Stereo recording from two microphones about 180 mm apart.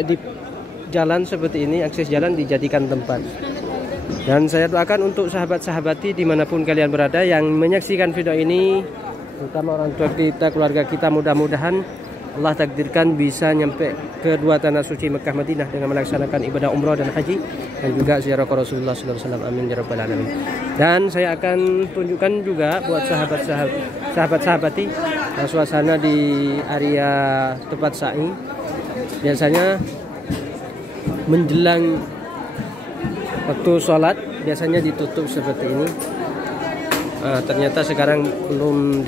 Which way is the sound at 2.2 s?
10° right (ahead or behind).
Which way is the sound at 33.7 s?
10° right (ahead or behind).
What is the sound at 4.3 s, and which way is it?
Speech, 15° left (ahead or behind).